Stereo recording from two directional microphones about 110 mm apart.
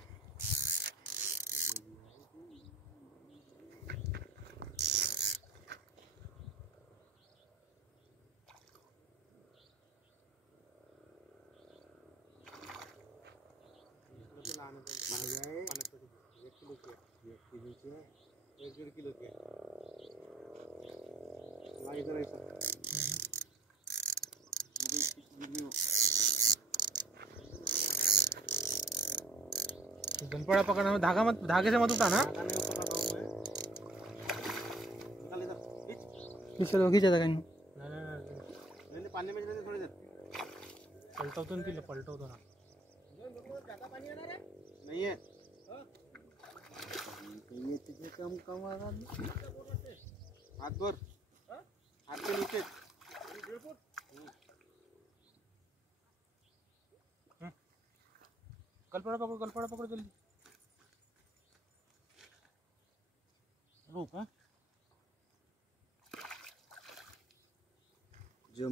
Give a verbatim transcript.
एक किलो के एक किलो के एक डेढ़ किलो के ला इधर ऐसा गनपड़ा पकड़ना में धागा मत धागे से मत उठाना पीछे लोग खींचा था नहीं पानी में थोड़ी देर पलटवतो ना तिला पलटवतो ना ज्यादा पानी है ना रे नहीं है ये तुझे कम कम आ रहा है हाथ पर हाथ के नीचे डेढ़ फुट गलपड़ा पकड़ो गलपड़ा पकड़ो जल्दी रोक। हाँ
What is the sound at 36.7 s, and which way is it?
Speech, 20° left (ahead or behind).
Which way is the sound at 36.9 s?
40° left (ahead or behind).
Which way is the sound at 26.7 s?
40° right (ahead or behind).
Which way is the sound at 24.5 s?
25° right (ahead or behind).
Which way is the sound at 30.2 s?
5° right (ahead or behind).